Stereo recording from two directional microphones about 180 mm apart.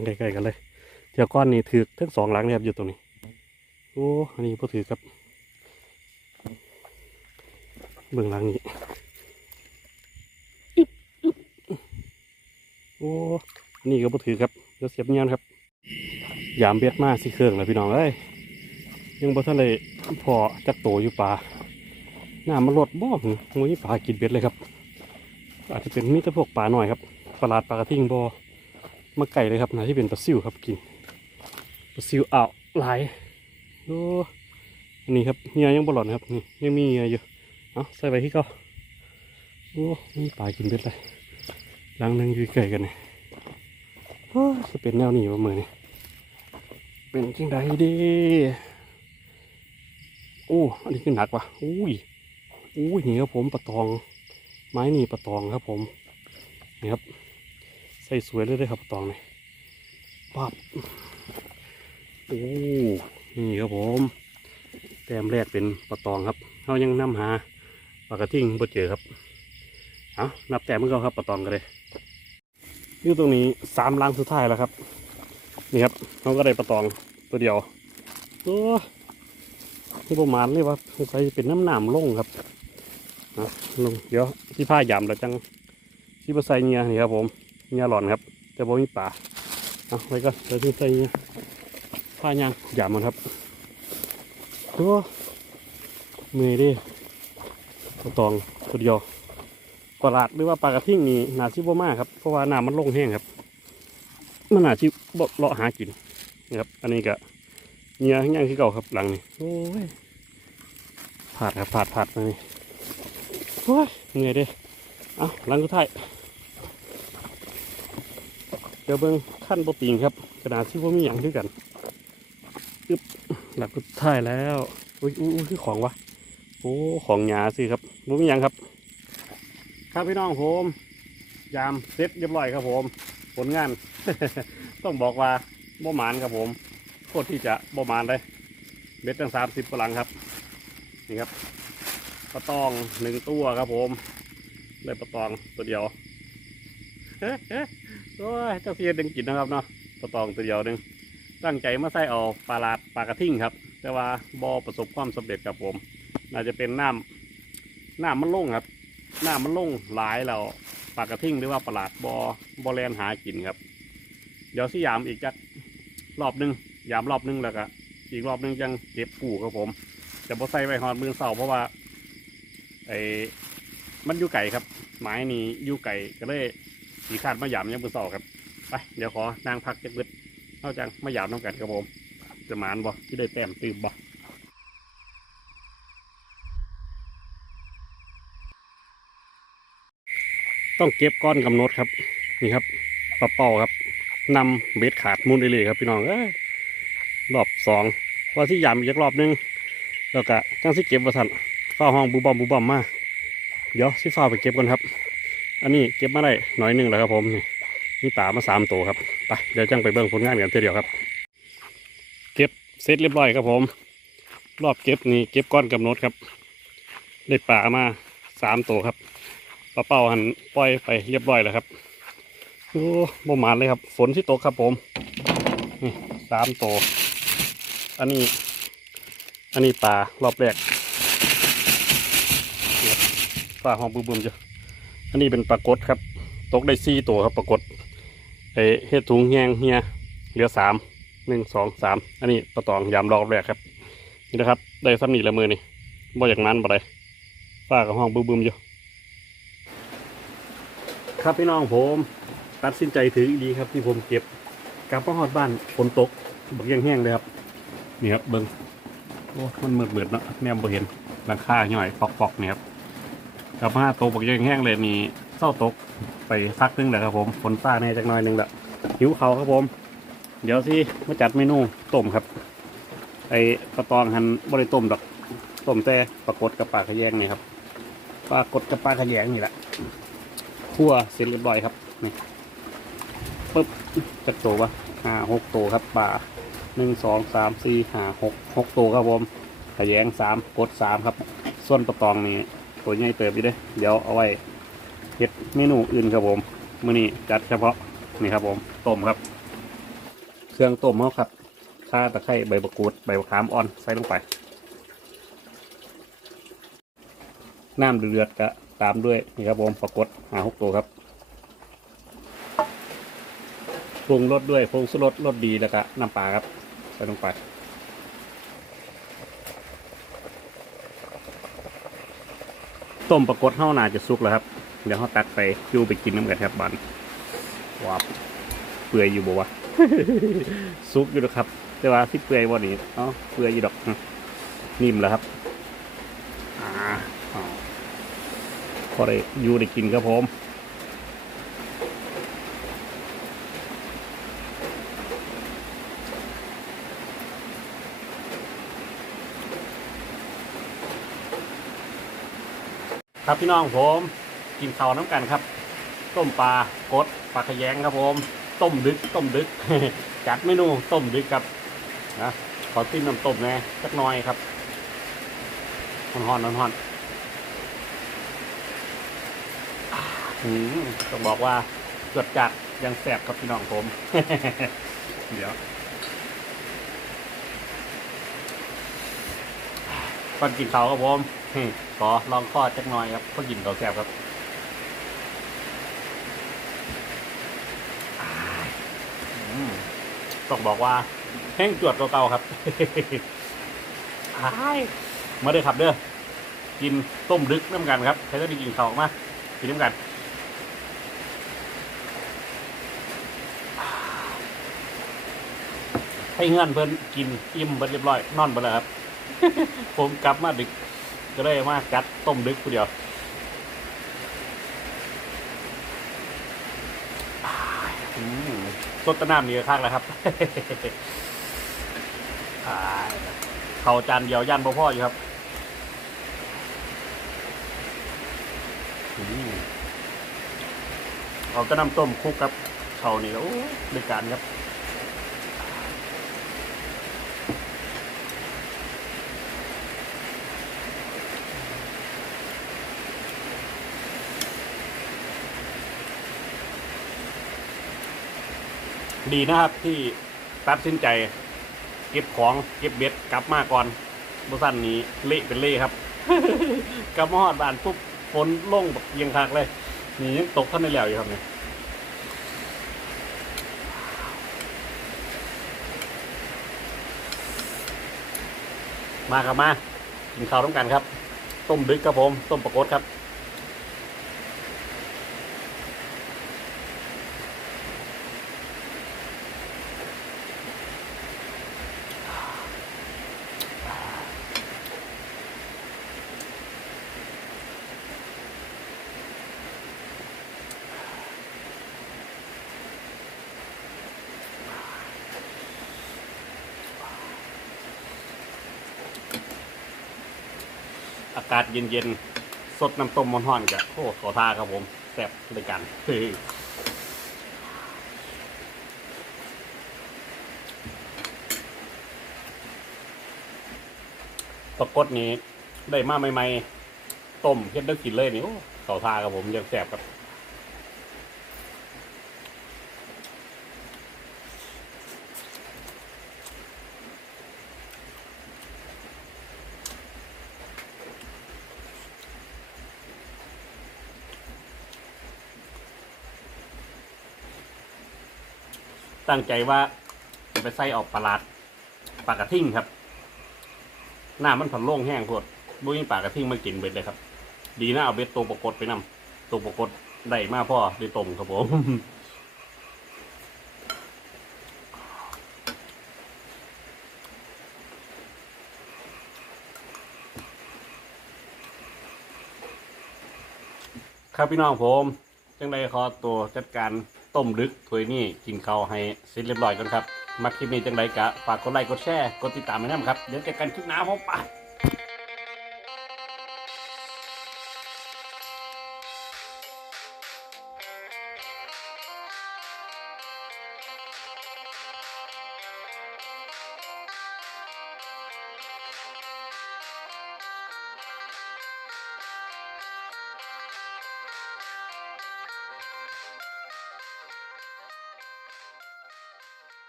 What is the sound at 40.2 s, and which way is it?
Cricket, 30° right (ahead or behind).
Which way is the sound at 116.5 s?
30° right (ahead or behind).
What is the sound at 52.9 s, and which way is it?
Speech, 5° right (ahead or behind).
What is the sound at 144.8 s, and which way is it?
Speech, 5° left (ahead or behind).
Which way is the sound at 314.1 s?
30° right (ahead or behind).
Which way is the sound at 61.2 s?
30° right (ahead or behind).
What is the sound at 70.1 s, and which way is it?
Cricket, 5° right (ahead or behind).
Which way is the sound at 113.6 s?
30° right (ahead or behind).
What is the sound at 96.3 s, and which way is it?
Speech, 25° right (ahead or behind).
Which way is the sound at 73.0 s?
15° right (ahead or behind).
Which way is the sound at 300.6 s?
20° right (ahead or behind).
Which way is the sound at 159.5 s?
Centre (ahead or behind).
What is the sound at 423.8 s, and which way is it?
Speech, centre (ahead or behind).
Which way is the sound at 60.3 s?
Centre (ahead or behind).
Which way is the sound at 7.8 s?
5° right (ahead or behind).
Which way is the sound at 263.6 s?
5° left (ahead or behind).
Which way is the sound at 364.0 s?
Centre (ahead or behind).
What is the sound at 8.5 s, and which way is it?
Speech, 10° right (ahead or behind).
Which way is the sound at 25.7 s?
20° right (ahead or behind).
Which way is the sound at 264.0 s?
5° left (ahead or behind).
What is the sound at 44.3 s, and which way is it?
Speech, 20° right (ahead or behind).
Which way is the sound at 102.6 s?
5° right (ahead or behind).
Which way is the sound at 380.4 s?
Centre (ahead or behind).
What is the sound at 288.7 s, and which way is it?
Speech, 20° left (ahead or behind).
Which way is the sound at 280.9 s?
30° left (ahead or behind).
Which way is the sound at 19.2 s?
10° right (ahead or behind).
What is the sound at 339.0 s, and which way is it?
Speech, 10° right (ahead or behind).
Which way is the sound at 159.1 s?
10° right (ahead or behind).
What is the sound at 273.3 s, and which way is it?
Speech, 10° left (ahead or behind).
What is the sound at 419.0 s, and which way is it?
Speech, centre (ahead or behind).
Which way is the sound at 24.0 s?
Centre (ahead or behind).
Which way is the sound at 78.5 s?
30° right (ahead or behind).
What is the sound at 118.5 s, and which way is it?
Speech, 25° right (ahead or behind).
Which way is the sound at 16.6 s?
15° right (ahead or behind).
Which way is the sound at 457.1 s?
Centre (ahead or behind).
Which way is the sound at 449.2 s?
Centre (ahead or behind).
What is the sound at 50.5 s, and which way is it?
Cricket, centre (ahead or behind).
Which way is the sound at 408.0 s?
Centre (ahead or behind).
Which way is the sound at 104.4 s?
5° left (ahead or behind).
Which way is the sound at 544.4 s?
Centre (ahead or behind).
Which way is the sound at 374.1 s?
5° left (ahead or behind).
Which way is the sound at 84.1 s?
15° right (ahead or behind).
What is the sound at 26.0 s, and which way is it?
Speech, 5° right (ahead or behind).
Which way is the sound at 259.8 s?
10° left (ahead or behind).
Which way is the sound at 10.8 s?
30° left (ahead or behind).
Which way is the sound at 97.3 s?
40° right (ahead or behind).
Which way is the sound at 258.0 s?
55° left (ahead or behind).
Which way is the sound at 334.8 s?
10° right (ahead or behind).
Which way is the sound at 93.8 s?
30° right (ahead or behind).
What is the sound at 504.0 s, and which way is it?
Speech, centre (ahead or behind).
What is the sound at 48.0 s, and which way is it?
Cricket, 10° right (ahead or behind).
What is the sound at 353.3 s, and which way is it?
Speech, centre (ahead or behind).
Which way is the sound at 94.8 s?
20° right (ahead or behind).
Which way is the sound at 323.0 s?
5° right (ahead or behind).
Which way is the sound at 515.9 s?
5° left (ahead or behind).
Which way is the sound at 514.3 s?
5° left (ahead or behind).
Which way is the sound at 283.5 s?
25° left (ahead or behind).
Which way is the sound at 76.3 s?
15° right (ahead or behind).